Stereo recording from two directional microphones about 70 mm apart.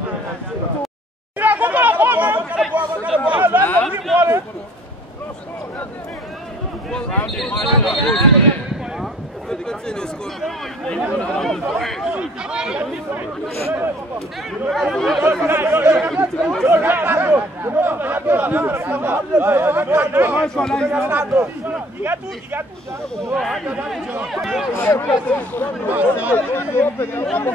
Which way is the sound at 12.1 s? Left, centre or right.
Centre.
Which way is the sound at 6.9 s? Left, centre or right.
Centre.